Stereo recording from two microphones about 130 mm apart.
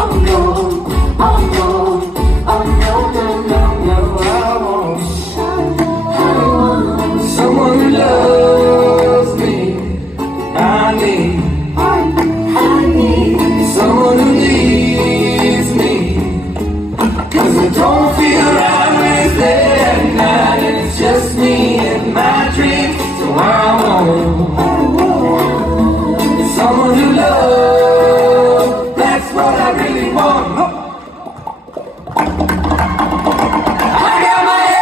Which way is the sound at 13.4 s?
15° right (ahead or behind).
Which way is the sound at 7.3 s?
10° right (ahead or behind).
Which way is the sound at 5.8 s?
20° right (ahead or behind).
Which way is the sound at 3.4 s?
15° right (ahead or behind).